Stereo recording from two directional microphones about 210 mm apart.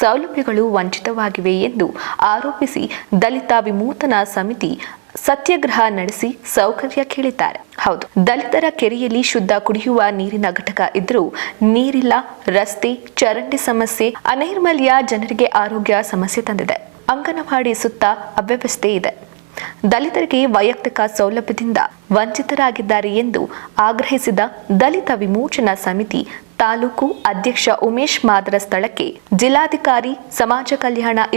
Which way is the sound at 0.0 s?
15° right (ahead or behind).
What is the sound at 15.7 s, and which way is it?
A woman's voice, 15° right (ahead or behind).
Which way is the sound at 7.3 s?
15° right (ahead or behind).